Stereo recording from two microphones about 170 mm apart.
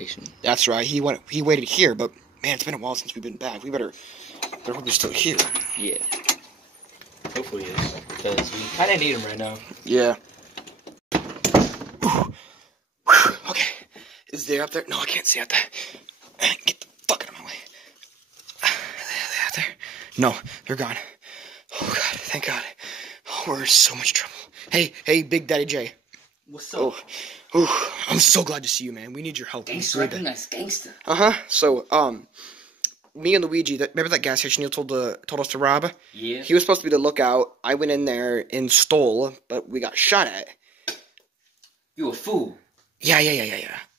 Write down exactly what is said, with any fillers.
That's right, he went. He waited here, but man, it's been a while since we've been back. We better, better hope he's still here. Yeah. Hopefully he is, because we kind of need him right now. Yeah. Okay. Is there up there? No, I can't see out there. Get the fuck out of my way. Are they out there? No, they're gone. Oh God, thank God. Oh, we're in so much trouble. Hey, hey, Big Daddy J. What's up? Oh, oh, I'm so glad to see you, man. We need your help. Gangster, nice gangster. Uh huh. So, um, me and Luigi, that remember that gas station you told the told us to rob? Yeah. He was supposed to be the lookout. I went in there and stole, but we got shot at. You a fool. Yeah, yeah, yeah, yeah, yeah.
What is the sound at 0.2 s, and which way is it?
Speech, 5° right (ahead or behind).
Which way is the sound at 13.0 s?
5° right (ahead or behind).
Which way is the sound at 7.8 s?
40° left (ahead or behind).